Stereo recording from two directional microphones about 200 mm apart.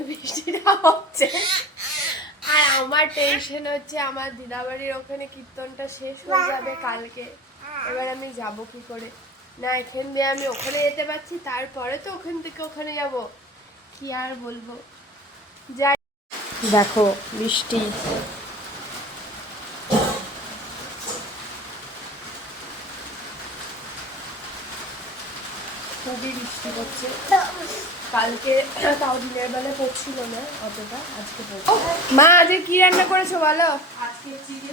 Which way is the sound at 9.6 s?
15° left (ahead or behind).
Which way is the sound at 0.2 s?
15° left (ahead or behind).